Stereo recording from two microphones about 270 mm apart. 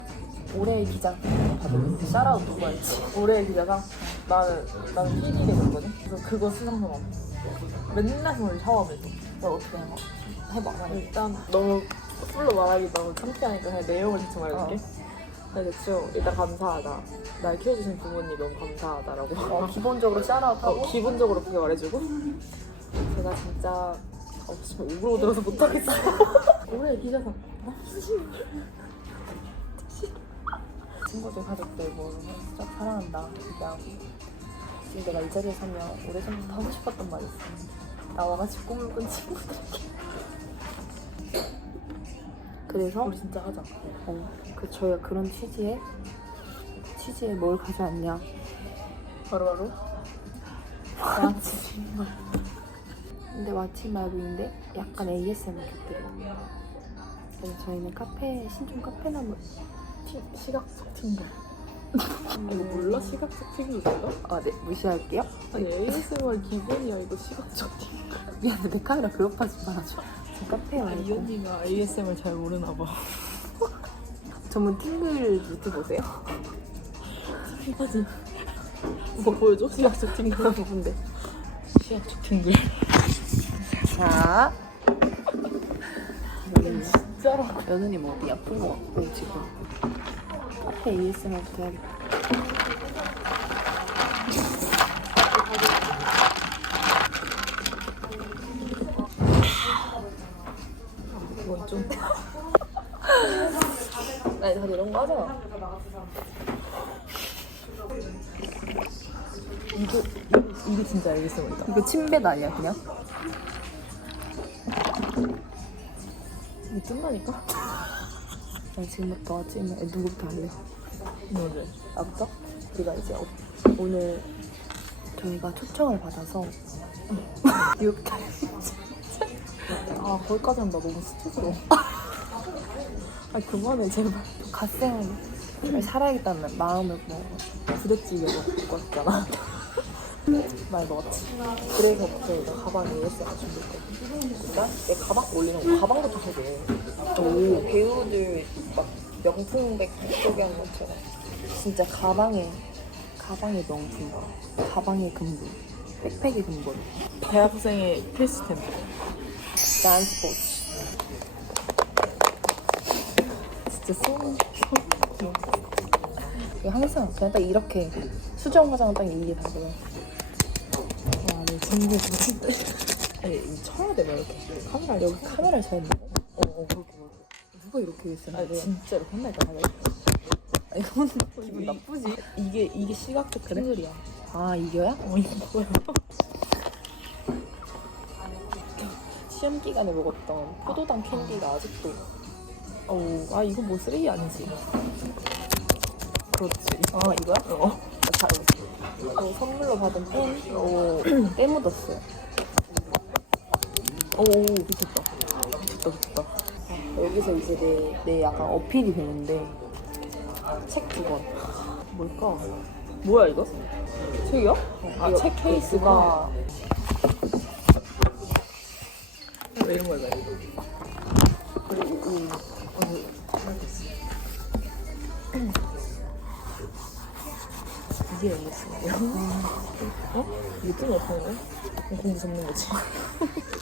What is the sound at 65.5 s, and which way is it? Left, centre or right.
Speech, centre.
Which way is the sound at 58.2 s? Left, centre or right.
Centre.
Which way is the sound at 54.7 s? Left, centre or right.
Centre.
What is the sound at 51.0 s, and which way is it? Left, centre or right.
Speech, centre.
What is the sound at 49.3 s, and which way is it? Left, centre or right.
Speech, centre.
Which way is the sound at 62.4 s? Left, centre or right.
Left.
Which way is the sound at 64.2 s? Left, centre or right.
Centre.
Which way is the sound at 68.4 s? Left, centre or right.
Centre.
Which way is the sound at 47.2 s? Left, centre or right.
Centre.